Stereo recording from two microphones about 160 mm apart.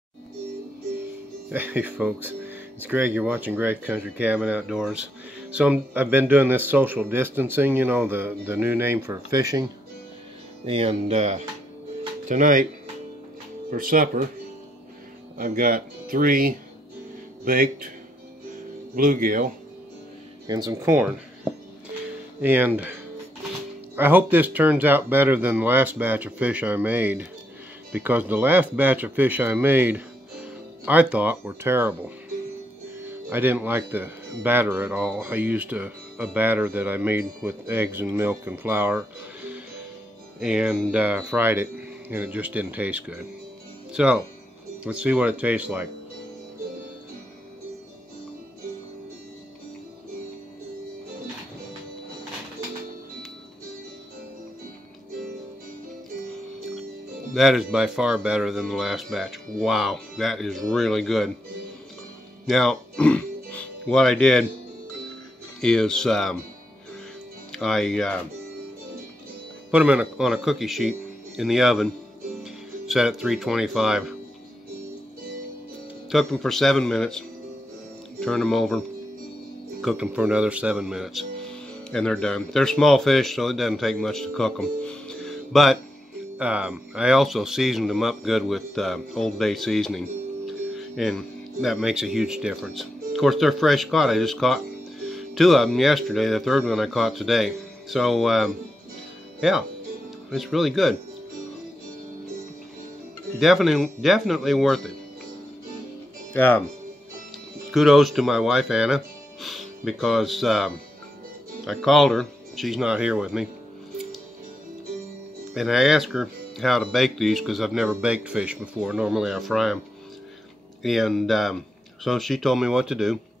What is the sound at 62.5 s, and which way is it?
Speech, centre (ahead or behind).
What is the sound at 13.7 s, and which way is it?
Speech, 60° right (ahead or behind).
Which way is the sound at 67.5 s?
Centre (ahead or behind).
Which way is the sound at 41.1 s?
10° right (ahead or behind).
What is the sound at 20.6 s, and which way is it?
A man's voice, 20° right (ahead or behind).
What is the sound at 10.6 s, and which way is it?
Speech, 35° right (ahead or behind).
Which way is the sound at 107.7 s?
Centre (ahead or behind).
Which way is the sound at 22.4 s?
10° right (ahead or behind).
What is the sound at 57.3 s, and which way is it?
Speech, centre (ahead or behind).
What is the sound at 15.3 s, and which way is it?
Speech, 65° right (ahead or behind).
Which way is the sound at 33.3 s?
10° right (ahead or behind).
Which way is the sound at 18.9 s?
60° right (ahead or behind).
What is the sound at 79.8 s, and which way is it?
Speech, 5° right (ahead or behind).